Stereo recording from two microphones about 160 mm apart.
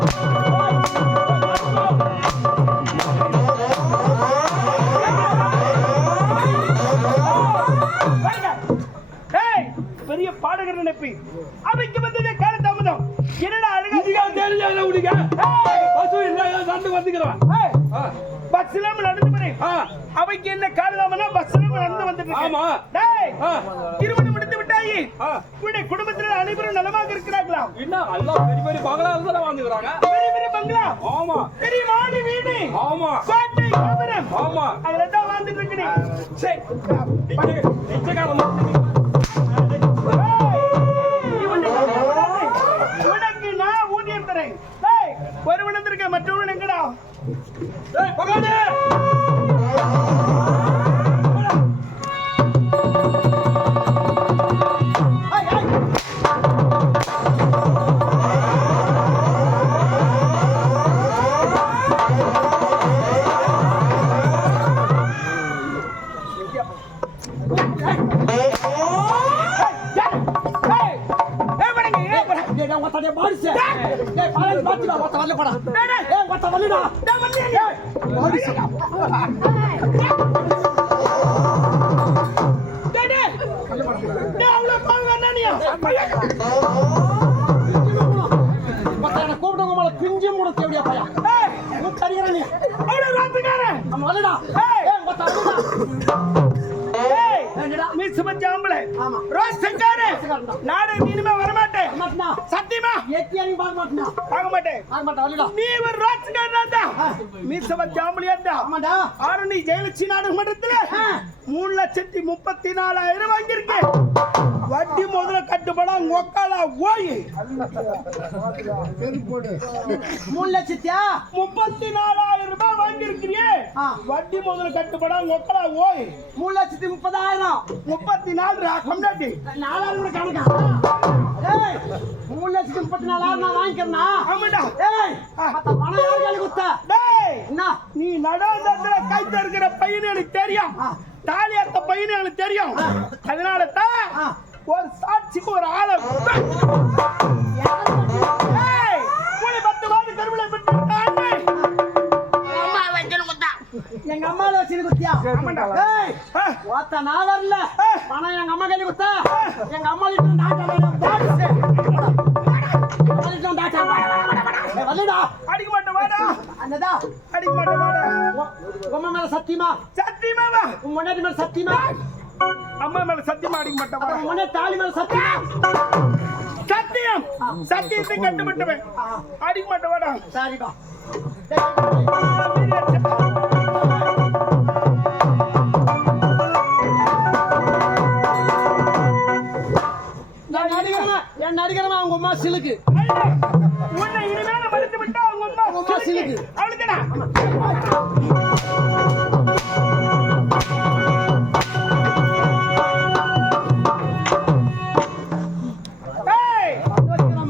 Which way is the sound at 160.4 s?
5° right (ahead or behind).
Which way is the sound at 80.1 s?
20° left (ahead or behind).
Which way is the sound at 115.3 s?
15° left (ahead or behind).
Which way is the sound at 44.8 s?
5° left (ahead or behind).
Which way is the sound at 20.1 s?
5° left (ahead or behind).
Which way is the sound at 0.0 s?
5° left (ahead or behind).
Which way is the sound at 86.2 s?
25° left (ahead or behind).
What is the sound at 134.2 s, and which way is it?
A woman's voice, 25° left (ahead or behind).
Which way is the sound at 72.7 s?
30° right (ahead or behind).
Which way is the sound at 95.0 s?
25° right (ahead or behind).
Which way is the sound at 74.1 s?
30° right (ahead or behind).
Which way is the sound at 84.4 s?
30° left (ahead or behind).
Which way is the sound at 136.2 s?
Centre (ahead or behind).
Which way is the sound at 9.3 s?
10° left (ahead or behind).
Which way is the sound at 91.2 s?
20° left (ahead or behind).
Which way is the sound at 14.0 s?
15° right (ahead or behind).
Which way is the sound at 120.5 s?
Centre (ahead or behind).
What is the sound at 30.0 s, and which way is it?
Music, centre (ahead or behind).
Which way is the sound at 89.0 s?
35° right (ahead or behind).